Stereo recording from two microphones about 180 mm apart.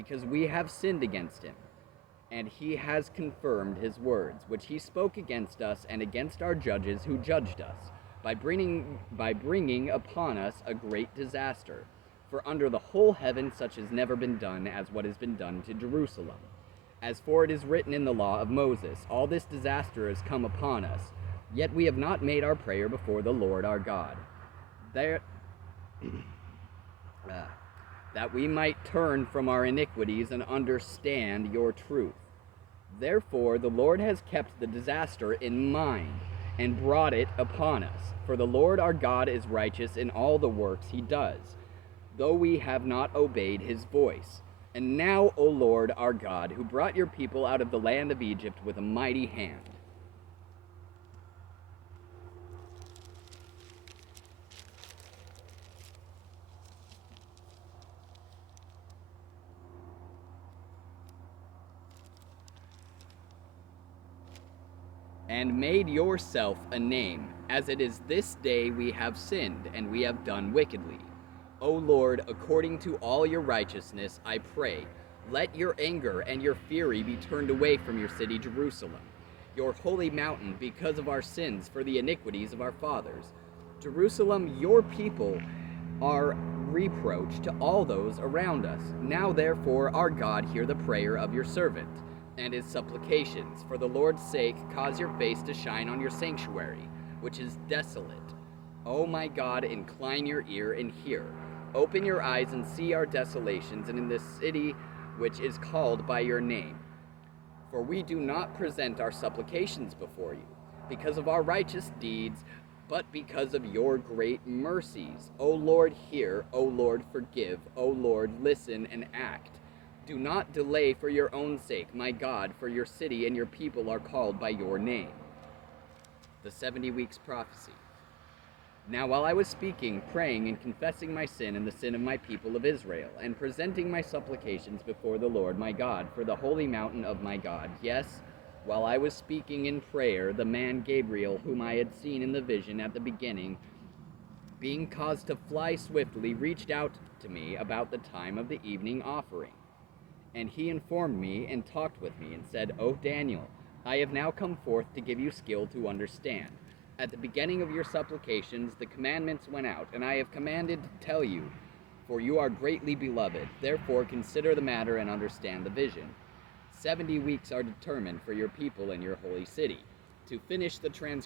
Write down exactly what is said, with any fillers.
because we have sinned against him. And he has confirmed his words, which he spoke against us and against our judges who judged us, by bringing, by bringing upon us a great disaster. For under the whole heaven such has never been done as what has been done to Jerusalem. As for it is written in the law of Moses, all this disaster has come upon us, yet we have not made our prayer before the Lord our God, there, uh, that we might turn from our iniquities and understand your truth. Therefore the Lord has kept the disaster in mind and brought it upon us. For the Lord our God is righteous in all the works he does, though we have not obeyed his voice. And now, O Lord our God, who brought your people out of the land of Egypt with a mighty hand, and made yourself a name, as it is this day we have sinned, and we have done wickedly. O Lord, according to all your righteousness, I pray, let your anger and your fury be turned away from your city Jerusalem, your holy mountain, because of our sins, for the iniquities of our fathers. Jerusalem, your people, are reproach to all those around us. Now therefore, our God, hear the prayer of your servant, and his supplications. For the Lord's sake, cause your face to shine on your sanctuary, which is desolate. O my God, incline your ear and hear. Open your eyes and see our desolations, and in this city which is called by your name. For we do not present our supplications before you, because of our righteous deeds, but because of your great mercies. O Lord, hear. O Lord, forgive. O Lord, listen and act. Do not delay for your own sake, my God, for your city and your people are called by your name. The seventy weeks prophecy. Now while I was speaking, praying, and confessing my sin and the sin of my people of Israel, and presenting my supplications before the Lord my God for the holy mountain of my God, yes, while I was speaking in prayer, the man Gabriel, whom I had seen in the vision at the beginning, being caused to fly swiftly, reached out to me about the time of the evening offering. And he informed me and talked with me and said, O Daniel, I have now come forth to give you skill to understand. At the beginning of your supplications, the commandments went out, and I have commanded to tell you, for you are greatly beloved. Therefore consider the matter and understand the vision. Seventy weeks are determined for your people and your holy city, to finish the transgression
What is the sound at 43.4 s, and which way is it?
Speech, 75° right (ahead or behind).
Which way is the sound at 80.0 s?
10° right (ahead or behind).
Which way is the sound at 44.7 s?
5° right (ahead or behind).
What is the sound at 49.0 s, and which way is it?
Speech, 5° right (ahead or behind).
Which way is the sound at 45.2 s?
35° right (ahead or behind).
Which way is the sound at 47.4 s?
20° right (ahead or behind).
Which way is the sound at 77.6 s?
5° right (ahead or behind).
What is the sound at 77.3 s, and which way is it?
Speech, 25° right (ahead or behind).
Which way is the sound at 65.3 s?
5° right (ahead or behind).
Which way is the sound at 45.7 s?
10° right (ahead or behind).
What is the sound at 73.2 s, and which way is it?
Speech, 10° right (ahead or behind).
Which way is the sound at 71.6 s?
40° right (ahead or behind).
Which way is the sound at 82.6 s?
25° right (ahead or behind).